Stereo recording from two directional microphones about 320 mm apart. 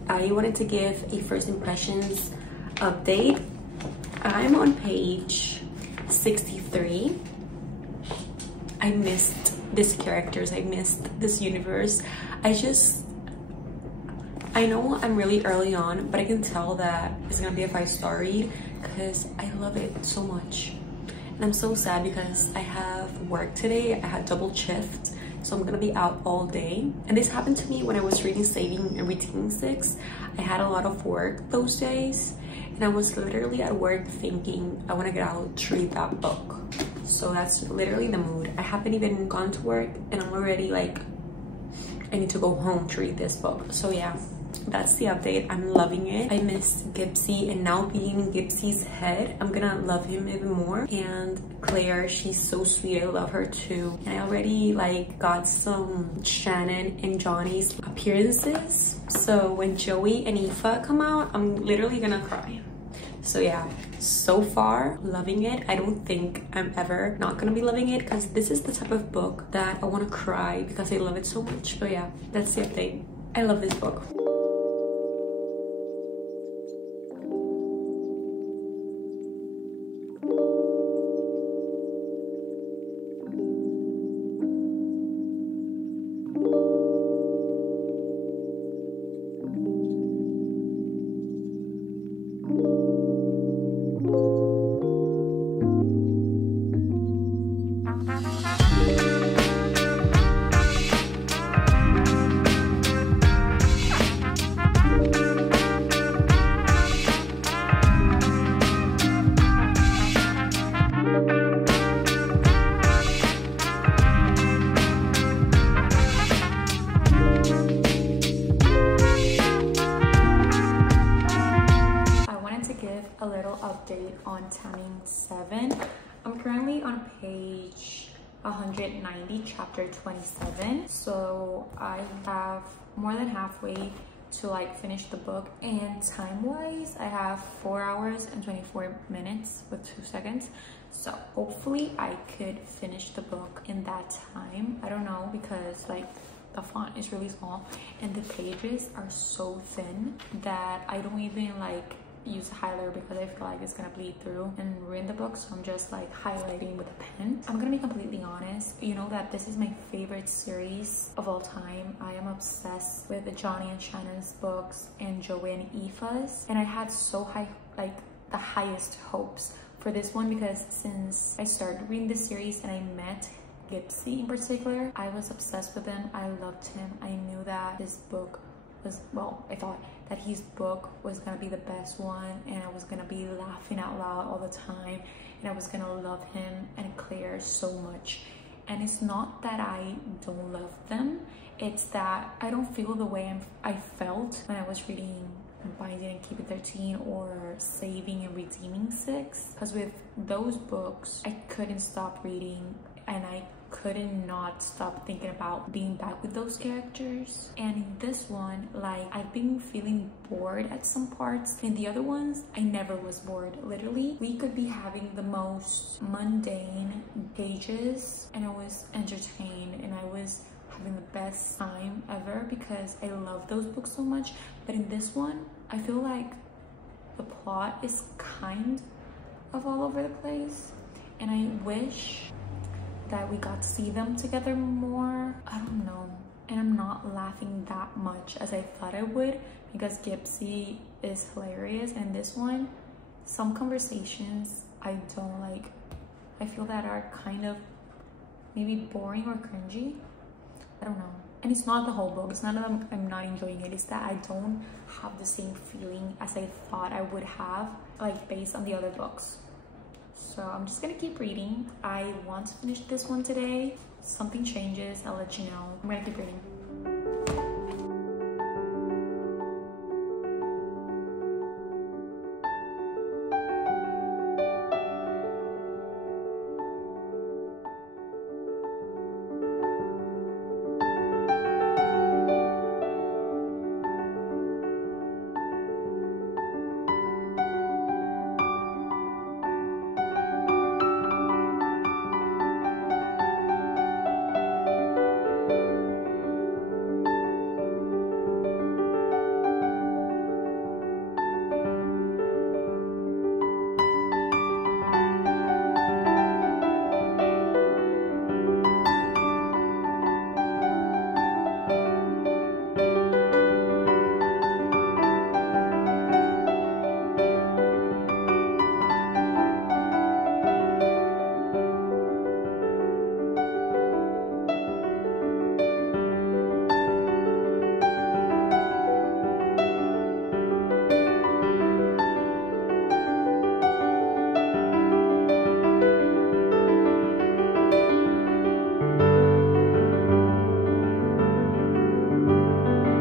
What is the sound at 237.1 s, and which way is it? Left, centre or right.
A woman's voice, centre.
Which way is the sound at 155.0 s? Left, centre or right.
Centre.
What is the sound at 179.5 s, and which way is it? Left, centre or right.
A woman's voice, centre.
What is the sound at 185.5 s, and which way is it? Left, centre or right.
A woman's voice, centre.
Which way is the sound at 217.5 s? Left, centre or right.
Centre.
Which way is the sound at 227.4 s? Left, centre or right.
Centre.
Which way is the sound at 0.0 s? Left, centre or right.
Centre.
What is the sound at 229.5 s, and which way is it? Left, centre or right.
A woman's voice, centre.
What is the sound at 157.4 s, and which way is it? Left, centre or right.
A woman's voice, centre.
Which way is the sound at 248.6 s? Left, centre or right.
Centre.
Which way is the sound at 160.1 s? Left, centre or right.
Centre.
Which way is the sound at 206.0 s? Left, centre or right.
Centre.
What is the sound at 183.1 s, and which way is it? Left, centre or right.
Music, centre.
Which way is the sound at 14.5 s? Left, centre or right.
Centre.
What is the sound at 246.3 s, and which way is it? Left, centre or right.
A woman's voice, centre.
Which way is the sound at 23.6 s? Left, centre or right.
Centre.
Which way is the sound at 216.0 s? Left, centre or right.
Centre.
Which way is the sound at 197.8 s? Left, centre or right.
Centre.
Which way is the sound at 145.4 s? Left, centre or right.
Centre.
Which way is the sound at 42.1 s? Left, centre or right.
Centre.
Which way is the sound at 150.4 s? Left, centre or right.
Centre.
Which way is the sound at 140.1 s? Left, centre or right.
Centre.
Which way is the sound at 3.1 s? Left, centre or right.
Centre.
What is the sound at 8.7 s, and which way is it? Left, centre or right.
A woman's voice, centre.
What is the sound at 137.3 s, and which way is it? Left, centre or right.
A woman's voice, centre.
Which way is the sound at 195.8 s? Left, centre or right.
Centre.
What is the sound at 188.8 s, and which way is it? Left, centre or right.
A woman's voice, centre.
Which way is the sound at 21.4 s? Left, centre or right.
Centre.